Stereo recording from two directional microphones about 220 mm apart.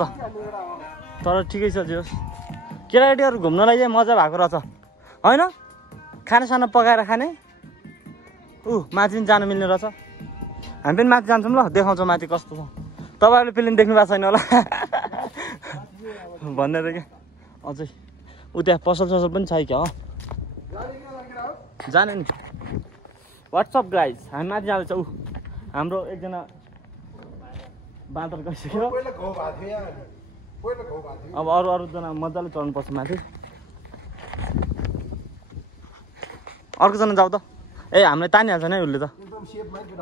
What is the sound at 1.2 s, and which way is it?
Speech, 20° left (ahead or behind).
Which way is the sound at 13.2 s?
15° left (ahead or behind).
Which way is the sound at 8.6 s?
15° left (ahead or behind).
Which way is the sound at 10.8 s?
10° left (ahead or behind).